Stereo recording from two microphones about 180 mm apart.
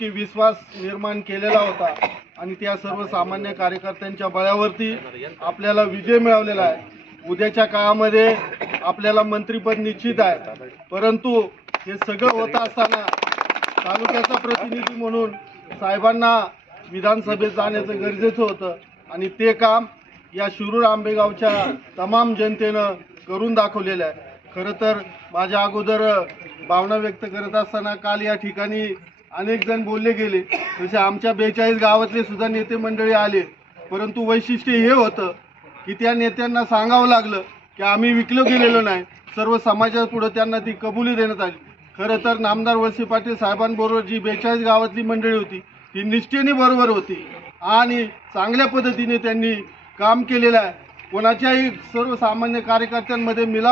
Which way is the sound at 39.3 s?
15° left (ahead or behind).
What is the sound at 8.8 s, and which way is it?
A man's voice, 10° left (ahead or behind).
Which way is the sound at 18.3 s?
15° left (ahead or behind).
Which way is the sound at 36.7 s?
10° left (ahead or behind).